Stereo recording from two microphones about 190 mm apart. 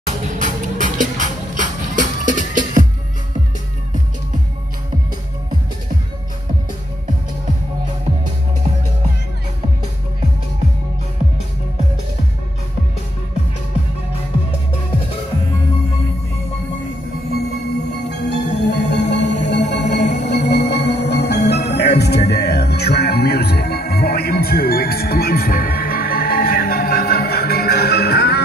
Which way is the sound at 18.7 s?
65° left (ahead or behind).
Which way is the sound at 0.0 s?
40° right (ahead or behind).